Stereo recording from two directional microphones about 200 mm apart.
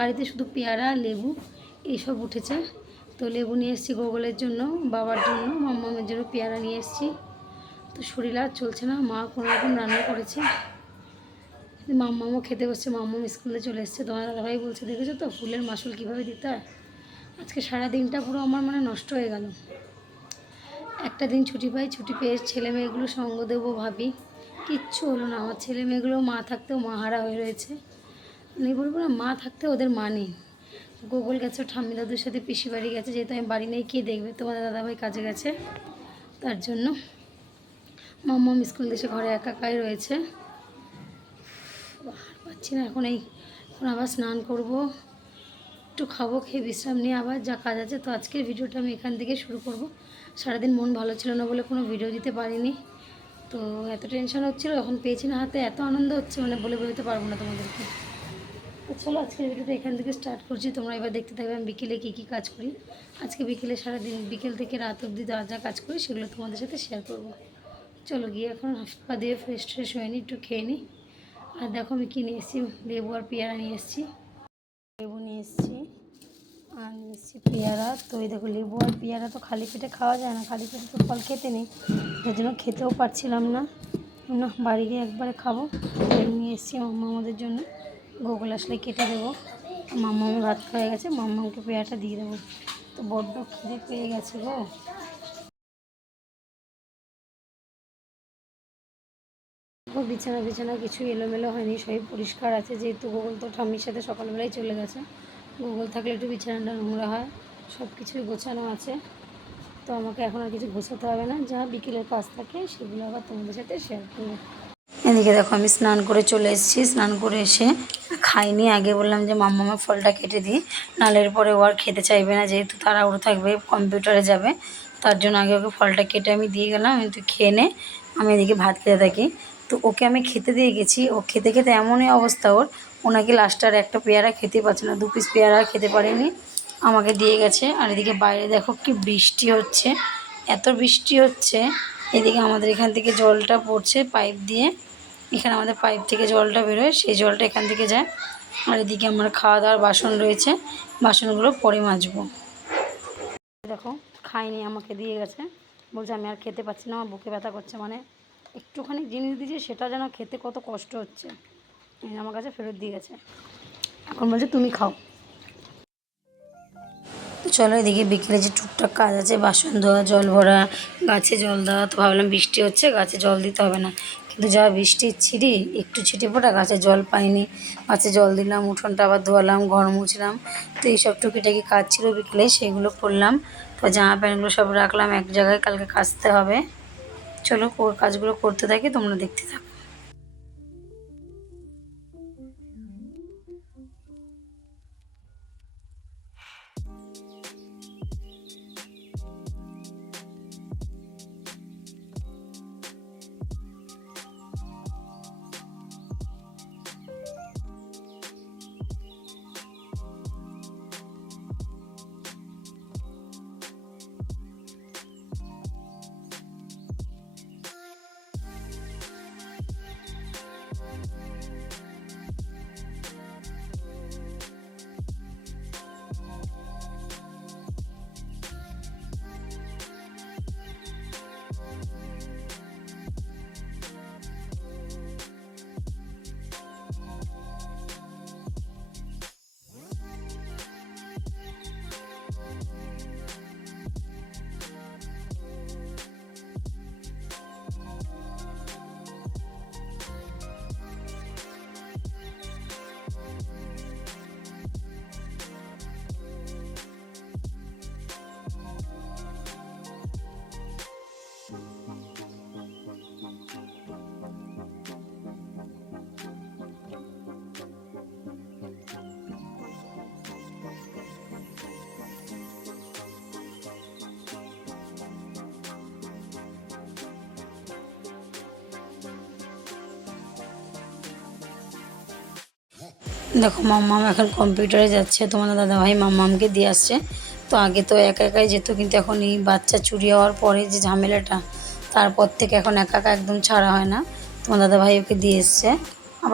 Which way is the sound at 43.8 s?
Centre (ahead or behind).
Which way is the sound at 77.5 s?
15° right (ahead or behind).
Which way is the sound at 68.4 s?
Centre (ahead or behind).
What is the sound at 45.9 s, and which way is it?
A woman's voice, centre (ahead or behind).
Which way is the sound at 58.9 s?
10° right (ahead or behind).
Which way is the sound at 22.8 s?
Centre (ahead or behind).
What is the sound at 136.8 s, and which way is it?
A woman's voice, 15° right (ahead or behind).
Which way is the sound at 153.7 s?
10° right (ahead or behind).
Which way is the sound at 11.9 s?
Centre (ahead or behind).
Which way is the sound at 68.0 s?
Centre (ahead or behind).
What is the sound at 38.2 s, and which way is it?
A woman's voice, centre (ahead or behind).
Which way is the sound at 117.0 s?
Centre (ahead or behind).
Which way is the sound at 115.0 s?
20° right (ahead or behind).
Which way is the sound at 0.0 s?
Centre (ahead or behind).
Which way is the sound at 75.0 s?
15° right (ahead or behind).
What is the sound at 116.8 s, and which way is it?
A woman's voice, 15° left (ahead or behind).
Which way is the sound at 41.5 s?
10° right (ahead or behind).